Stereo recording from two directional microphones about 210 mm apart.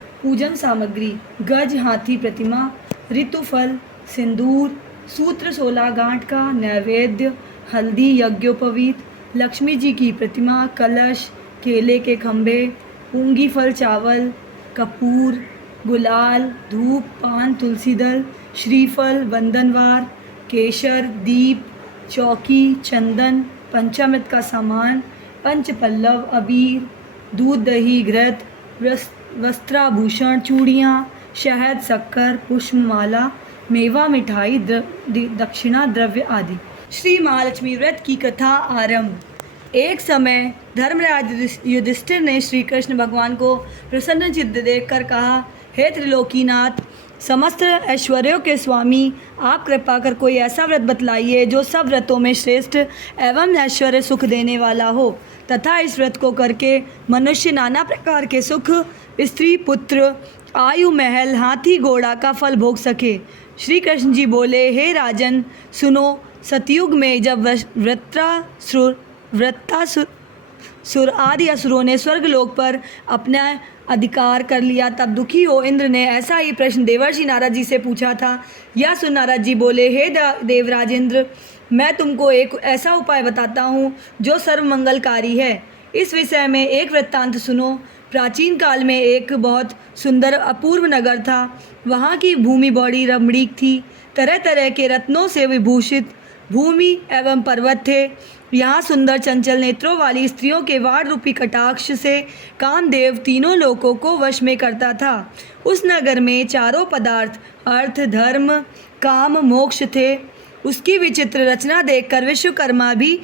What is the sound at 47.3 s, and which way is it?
A woman's voice, 35° right (ahead or behind).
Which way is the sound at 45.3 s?
50° right (ahead or behind).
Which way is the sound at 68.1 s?
45° right (ahead or behind).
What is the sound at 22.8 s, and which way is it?
A woman's voice, 55° right (ahead or behind).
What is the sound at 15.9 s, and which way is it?
Speech, 50° right (ahead or behind).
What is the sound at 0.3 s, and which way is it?
Speech, 50° right (ahead or behind).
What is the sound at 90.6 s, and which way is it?
A woman's voice, 50° right (ahead or behind).